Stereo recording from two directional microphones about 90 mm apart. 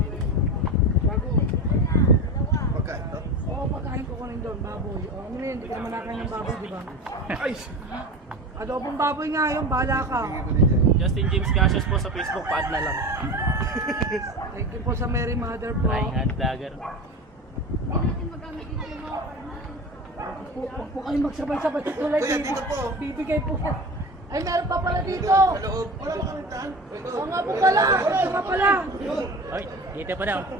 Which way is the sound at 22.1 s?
35° right (ahead or behind).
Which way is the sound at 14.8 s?
30° right (ahead or behind).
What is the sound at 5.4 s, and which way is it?
A man's voice, 35° right (ahead or behind).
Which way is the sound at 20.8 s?
Centre (ahead or behind).